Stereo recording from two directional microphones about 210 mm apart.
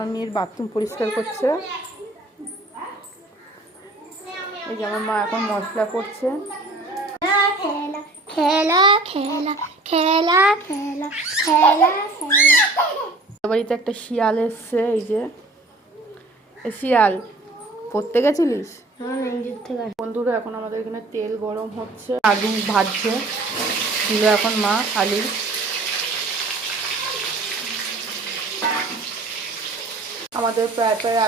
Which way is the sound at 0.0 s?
20° left (ahead or behind).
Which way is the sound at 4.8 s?
5° left (ahead or behind).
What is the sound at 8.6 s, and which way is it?
A child's voice, 20° right (ahead or behind).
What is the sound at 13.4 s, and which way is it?
A woman's voice, 5° left (ahead or behind).